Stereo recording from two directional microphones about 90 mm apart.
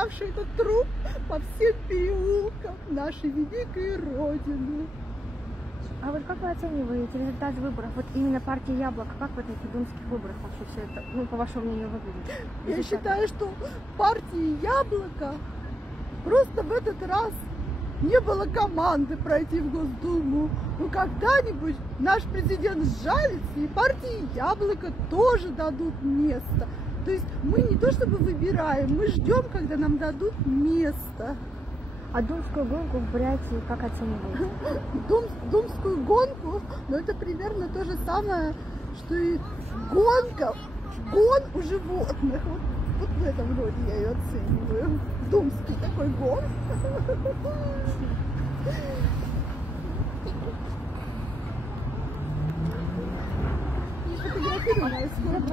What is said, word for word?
этот труп по всем переулкам нашей великой Родины. А вот как вы оцениваете результат выборов? Вот именно партия Яблоко, как вот эти думских выборах вообще все это, ну, по вашему мнению, выглядит? Я результат? считаю, что партии Яблоко просто в этот раз не было команды пройти в Госдуму. Но когда-нибудь наш президент сжалится, и партии Яблоко тоже дадут место. То есть мы не то чтобы выбираем, мы ждем, когда нам дадут место. А думскую гонку в Бурятии как оцениваете? Дум, думскую гонку, ну это примерно то же самое, что и гонка, гон у животных. Вот, вот в этом роде я ее оцениваю. Думский такой гон. Не фотографируй,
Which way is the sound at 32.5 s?
15° right (ahead or behind).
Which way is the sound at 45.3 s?
5° right (ahead or behind).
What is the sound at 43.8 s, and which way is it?
Speech, centre (ahead or behind).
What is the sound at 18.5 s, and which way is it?
A woman's voice, centre (ahead or behind).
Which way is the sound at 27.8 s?
5° right (ahead or behind).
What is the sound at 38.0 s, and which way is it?
Speech, centre (ahead or behind).